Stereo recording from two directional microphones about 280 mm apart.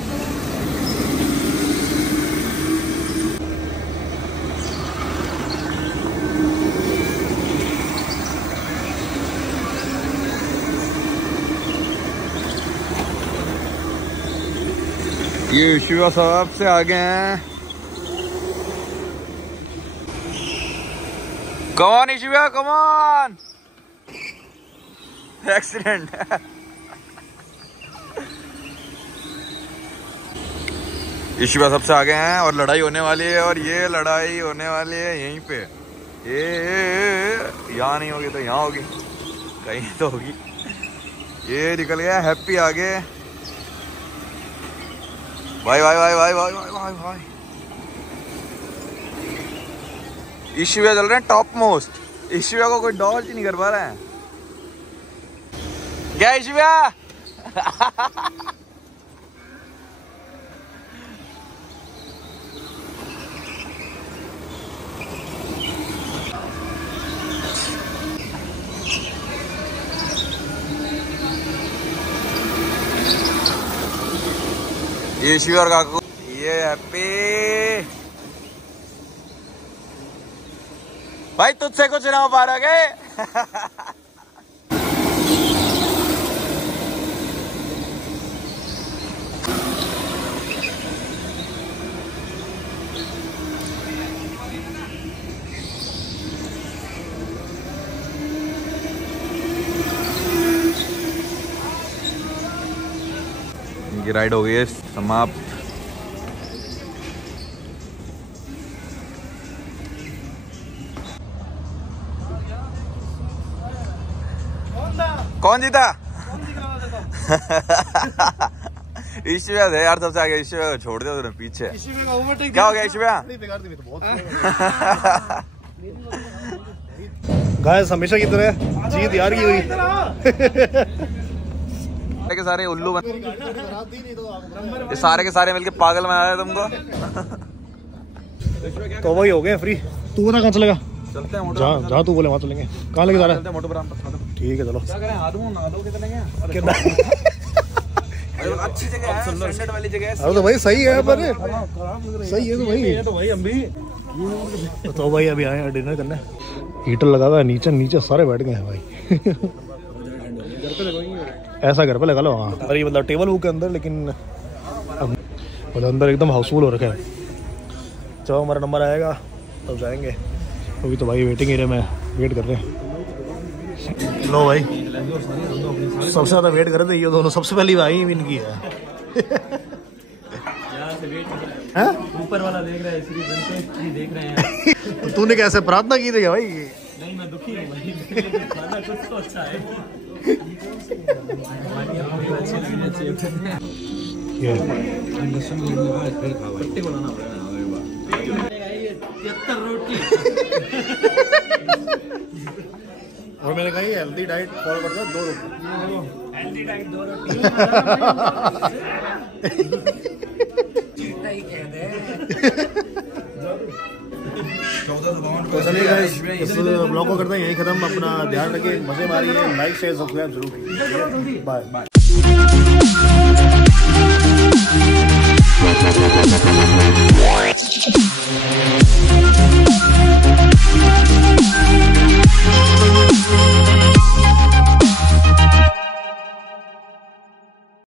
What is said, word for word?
ये शिवा साहब से आ गए हैं। Come on, Shiva, come on! Accident. Shiva सबसे आगे हैं और लड़ाई होने वाली है, और ये लड़ाई होने वाली है यहीं पे। ये यहाँ नहीं होगी तो यहाँ होगी, कहीं तो होगी। ये निकल गया हैप्पी आगे। भाई भाई भाई भाई भाई भाई भाई भाई ईशिवा चल रहे हैं टॉप मोस्ट। ईशिवा को कोई डॉज ही नहीं कर पा रहा है क्या ईशिवा? ये शिवा काकू, ये हैप्पी भाई, तुझसे कुछ ना हो पा रहा गए। इनकी राइड हो गई है समाप्त। कौन जीता? ईशिवा है यार सबसे आगे। ईशिवा को छोड़ दिया तूने पीछे। क्या हो गया ईशिवा? गाइस हमेशा की तरह जीत यार की हुई। के सारे उल्लू बन, ये सारे के सारे मिलके पागल बना रहे तुमको। तो वही हो गए फ्री। तू बता कहाँ चलेगा? चलते हैं जहाँ जहाँ तू बोले वहाँ चलेंगे। कहाँ लेके जा रहे हैं? मोटोग्राम पर। ठीक है चलो। क्या करें? हाथों नादों के चलेंगे। अच्छी जगह है, स्टैंडर्ड वाली जगह है। अरे तो भाई सही है, पर सही है तो भाई तो भाई हम भी तो भाई अभी आए हैं डिनर करने। हीटर लगा हुआ है नीचे, नीचे सारे बैठ गए हैं भाई। ऐसा घर पे लगा लो। हाँ अरे मतलब टेबल बुक के अंदर, लेकिन मतलब अंदर एकदम हाउसफुल हो रखा है। जब हमारा नंबर आएगा तब जाएंगे। अभी तो भाई वेटिंग एरिया में वेट कर रहे हैं। लो भाई सबसे ज़्यादा वेट कर रहे थे ये दोनों। सबसे पहली भाई इनकी है। ऊपर वाला देख रहा है, इसलिए देख रहे हैं। तो तूने कैसे प्रार्थना की थी भाई? नहीं मैं दुखी हूँ भाई, खाना कुछ तो अच्छा है। ये रोटी और मैंने कहा हेल्दी डाइट फॉलो करता दो रोटी। हेल्दी डाइट दो रोटी तो चलिए गाइस इस ब्लॉग को करते हैं यही खत्म। अपना ध्यान रखिए, मजे मारिए, लाइक शेयर सब्सक्राइब जरूर कीजिए। Bye bye.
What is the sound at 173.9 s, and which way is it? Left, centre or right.
Speech, centre.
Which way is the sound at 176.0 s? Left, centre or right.
Centre.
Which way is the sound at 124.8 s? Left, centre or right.
Centre.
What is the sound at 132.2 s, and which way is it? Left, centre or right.
A man's voice, centre.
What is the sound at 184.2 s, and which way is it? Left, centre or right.
Speech, centre.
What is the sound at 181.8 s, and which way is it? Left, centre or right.
Speech, centre.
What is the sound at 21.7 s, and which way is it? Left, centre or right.
Speech, centre.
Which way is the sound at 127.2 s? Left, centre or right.
Centre.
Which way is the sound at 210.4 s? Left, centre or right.
Centre.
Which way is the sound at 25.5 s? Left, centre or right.
Centre.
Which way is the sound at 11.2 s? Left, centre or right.
Centre.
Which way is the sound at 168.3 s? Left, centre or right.
Centre.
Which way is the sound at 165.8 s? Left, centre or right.
Centre.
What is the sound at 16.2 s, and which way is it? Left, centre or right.
Speech, centre.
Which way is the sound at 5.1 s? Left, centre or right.
Centre.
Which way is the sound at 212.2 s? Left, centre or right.
Centre.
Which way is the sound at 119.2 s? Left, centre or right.
Centre.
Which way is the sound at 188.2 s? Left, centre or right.
Centre.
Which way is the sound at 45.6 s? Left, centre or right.
Centre.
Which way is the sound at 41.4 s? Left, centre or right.
Centre.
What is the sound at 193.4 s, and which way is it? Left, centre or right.
Speech, centre.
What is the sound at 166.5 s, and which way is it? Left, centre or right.
Speech, centre.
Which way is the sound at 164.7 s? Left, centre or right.
Centre.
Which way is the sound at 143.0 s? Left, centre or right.
Centre.